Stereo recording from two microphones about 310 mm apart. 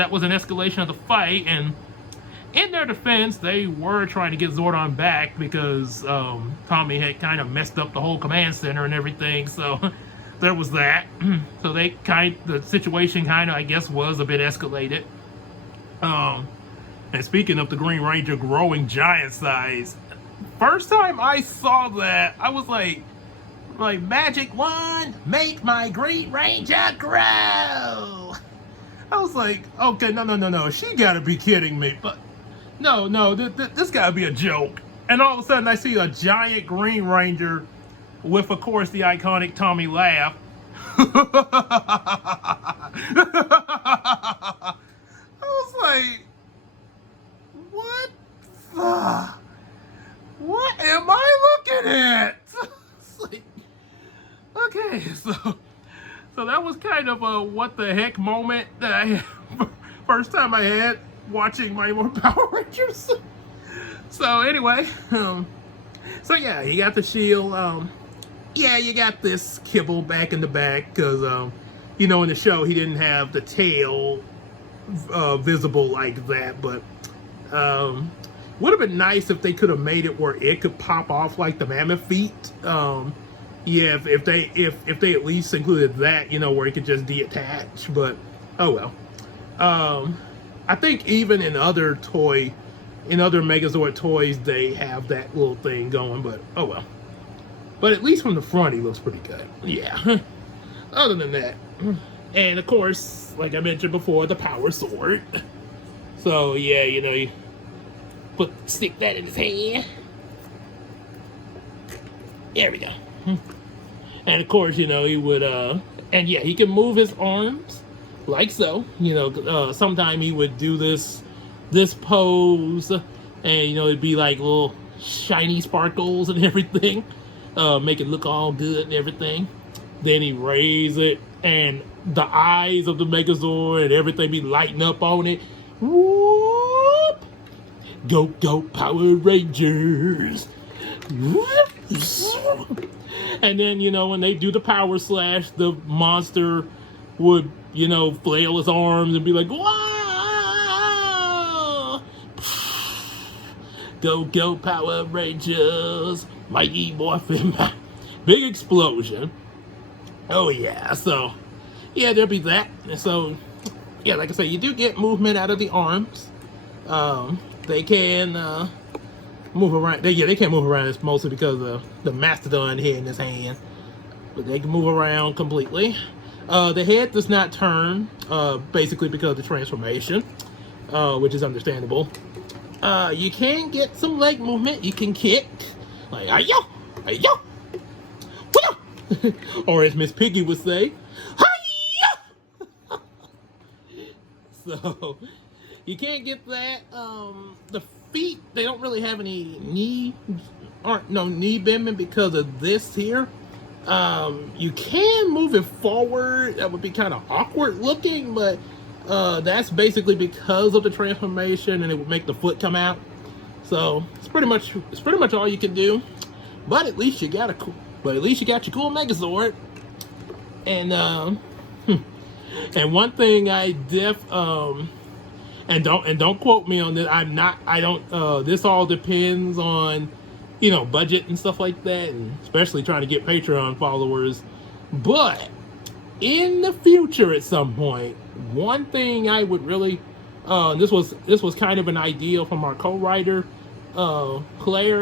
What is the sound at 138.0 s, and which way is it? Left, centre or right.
Speech, centre.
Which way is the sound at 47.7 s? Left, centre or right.
Centre.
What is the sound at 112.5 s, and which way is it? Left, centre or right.
A woman's voice, centre.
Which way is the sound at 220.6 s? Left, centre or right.
Centre.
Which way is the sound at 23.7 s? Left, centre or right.
Centre.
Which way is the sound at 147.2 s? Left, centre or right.
Centre.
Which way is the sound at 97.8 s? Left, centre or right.
Centre.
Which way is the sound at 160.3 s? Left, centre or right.
Centre.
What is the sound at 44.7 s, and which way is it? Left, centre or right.
Speech, centre.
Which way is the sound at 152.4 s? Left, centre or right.
Centre.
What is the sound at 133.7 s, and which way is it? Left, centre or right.
Speech, centre.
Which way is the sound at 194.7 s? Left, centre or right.
Centre.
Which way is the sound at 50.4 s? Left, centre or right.
Centre.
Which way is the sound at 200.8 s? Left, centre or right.
Centre.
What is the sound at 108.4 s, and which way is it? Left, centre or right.
Speech, centre.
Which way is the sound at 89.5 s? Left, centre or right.
Centre.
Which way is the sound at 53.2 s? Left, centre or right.
Centre.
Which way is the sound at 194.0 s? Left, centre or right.
Centre.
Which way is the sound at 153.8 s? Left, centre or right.
Centre.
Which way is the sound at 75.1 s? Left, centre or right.
Centre.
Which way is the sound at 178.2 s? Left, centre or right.
Centre.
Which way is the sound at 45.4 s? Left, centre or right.
Centre.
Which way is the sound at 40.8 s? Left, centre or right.
Centre.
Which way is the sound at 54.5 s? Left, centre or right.
Centre.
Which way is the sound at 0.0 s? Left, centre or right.
Centre.